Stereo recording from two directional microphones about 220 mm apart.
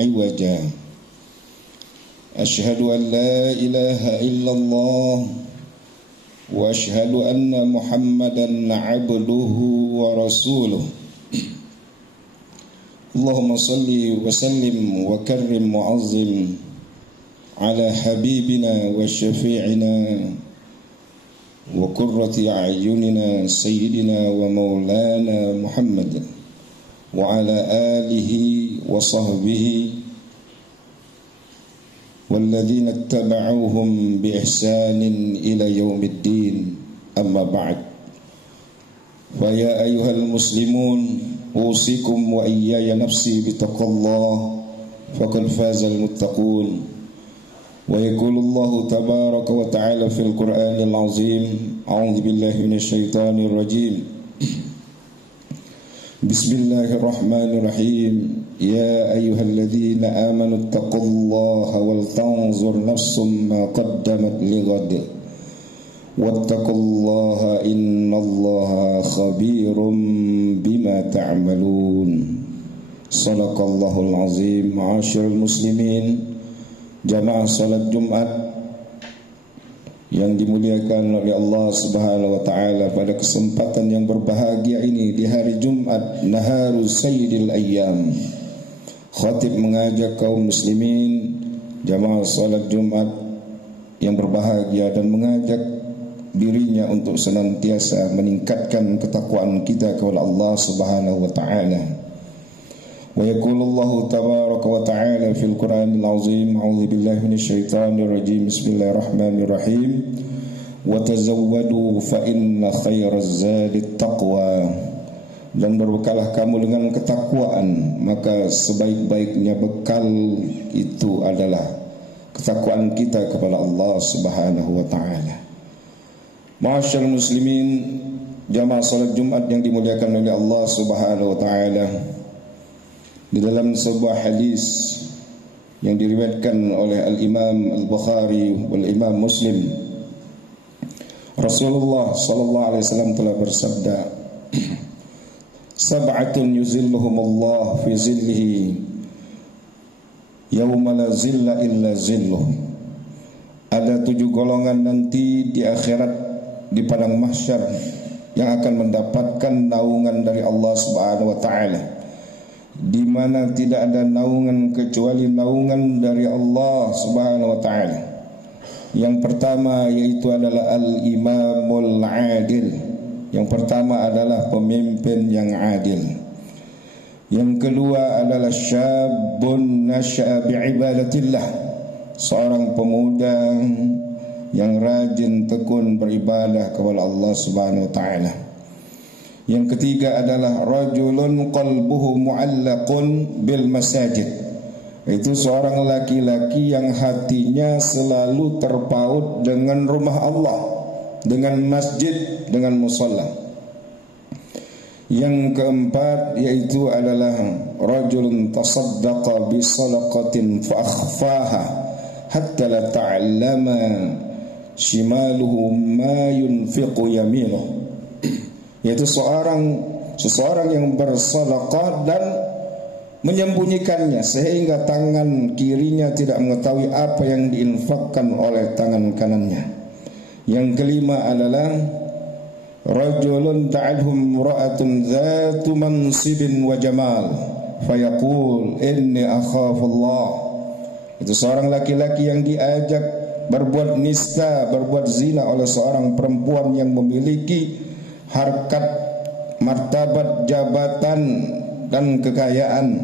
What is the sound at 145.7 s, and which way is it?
A man's voice, 40° right (ahead or behind).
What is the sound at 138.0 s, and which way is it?
A man's voice, 40° right (ahead or behind).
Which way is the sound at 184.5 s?
40° right (ahead or behind).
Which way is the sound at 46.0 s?
40° right (ahead or behind).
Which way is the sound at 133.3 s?
40° right (ahead or behind).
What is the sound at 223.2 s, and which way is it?
A man's voice, 40° right (ahead or behind).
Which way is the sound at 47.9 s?
40° right (ahead or behind).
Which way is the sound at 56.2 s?
40° right (ahead or behind).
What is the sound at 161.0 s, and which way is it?
A man's voice, 40° right (ahead or behind).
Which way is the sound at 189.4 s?
40° right (ahead or behind).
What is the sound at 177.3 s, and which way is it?
A man's voice, 40° right (ahead or behind).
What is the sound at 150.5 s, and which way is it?
A man's voice, 40° right (ahead or behind).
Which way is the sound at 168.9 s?
40° right (ahead or behind).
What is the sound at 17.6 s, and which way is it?
A man's voice, 40° right (ahead or behind).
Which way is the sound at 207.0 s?
40° right (ahead or behind).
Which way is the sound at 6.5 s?
40° right (ahead or behind).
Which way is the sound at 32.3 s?
40° right (ahead or behind).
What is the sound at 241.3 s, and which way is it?
Mantra, 40° right (ahead or behind).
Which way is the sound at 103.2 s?
40° right (ahead or behind).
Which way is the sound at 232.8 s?
40° right (ahead or behind).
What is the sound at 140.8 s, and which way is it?
A man's voice, 40° right (ahead or behind).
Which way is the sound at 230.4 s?
40° right (ahead or behind).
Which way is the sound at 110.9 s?
40° right (ahead or behind).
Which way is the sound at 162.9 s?
40° right (ahead or behind).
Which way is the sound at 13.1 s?
40° right (ahead or behind).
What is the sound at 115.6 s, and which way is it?
A man's voice, 40° right (ahead or behind).